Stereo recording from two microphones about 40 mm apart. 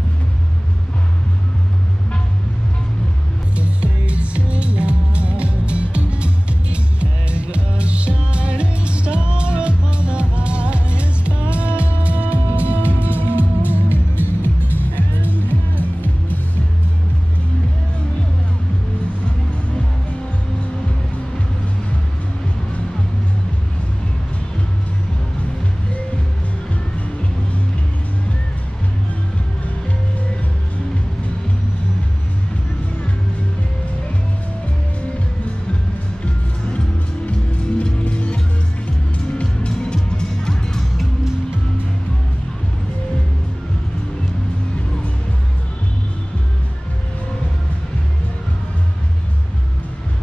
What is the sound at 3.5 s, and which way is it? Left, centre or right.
Music, right.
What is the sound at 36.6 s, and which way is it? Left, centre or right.
Music, left.